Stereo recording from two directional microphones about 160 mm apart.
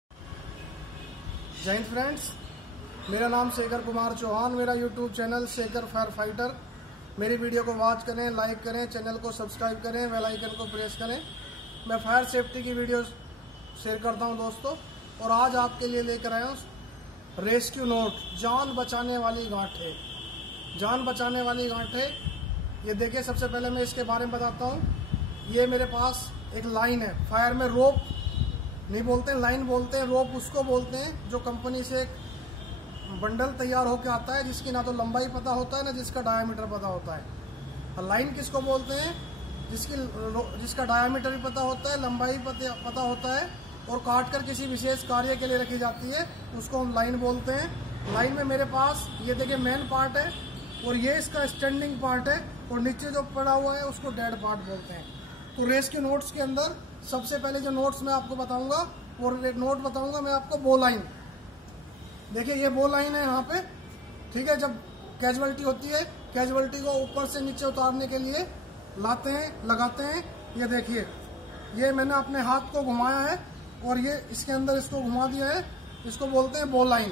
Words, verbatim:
जय हिंद फ्रेंड्स, मेरा नाम शेखर कुमार चौहान, मेरा YouTube channel Shekhar fire fighter. मेरी वीडियो को वॉच करें, लाइक करें, चैनल को सब्सक्राइब करें, बेल आइकन को प्रेस करें। मैं फायर सेफ्टी की वीडियो शेयर करता हूं दोस्तों, और आज आपके लिए लेकर आया हूं रेस्क्यू नोट, जान बचाने वाली गांठें। जान बचाने वाली गांठें, ये देखिए, सबसे पहले मैं इसके बारे में बताता हूँ। ये मेरे पास एक लाइन है, फायर में रोप नहीं बोलते हैं, लाइन बोलते हैं, रोप उसको बोलते हैं जो कंपनी से एक बंडल तैयार होकर आता है, जिसकी ना तो लंबाई पता होता है ना जिसका डायामीटर पता होता है। लाइन किसको बोलते हैं? जिसकी जिसका डायामीटर भी पता होता है, लंबाई पता पता होता है, और काट कर किसी विशेष कार्य के लिए रखी जाती है, उसको हम लाइन बोलते हैं। लाइन में मेरे पास ये देखिए मेन पार्ट है, और ये इसका स्टैंडिंग पार्ट है, और नीचे जो पड़ा हुआ है उसको डेड पार्ट बोलते हैं। तो रेस्क्यू नोट्स के अंदर सबसे पहले जो नोट्स मैं आपको बताऊंगा, और एक नोट बताऊंगा मैं आपको बो लाइन। देखिए ये बो लाइन है यहाँ पे, ठीक है। जब कैजुअलिटी होती है, कैजुअलिटी को ऊपर से नीचे उतारने के लिए लाते हैं, लगाते हैं। ये देखिए, ये मैंने अपने हाथ को घुमाया है, और ये इसके अंदर इसको घुमा दिया है, इसको बोलते हैं बो लाइन।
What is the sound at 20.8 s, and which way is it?
A man's voice, 30° right (ahead or behind).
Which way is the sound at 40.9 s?
25° right (ahead or behind).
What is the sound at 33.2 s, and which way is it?
A man's voice, 30° right (ahead or behind).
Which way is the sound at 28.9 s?
25° right (ahead or behind).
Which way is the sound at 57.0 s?
30° right (ahead or behind).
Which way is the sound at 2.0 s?
25° right (ahead or behind).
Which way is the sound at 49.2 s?
25° right (ahead or behind).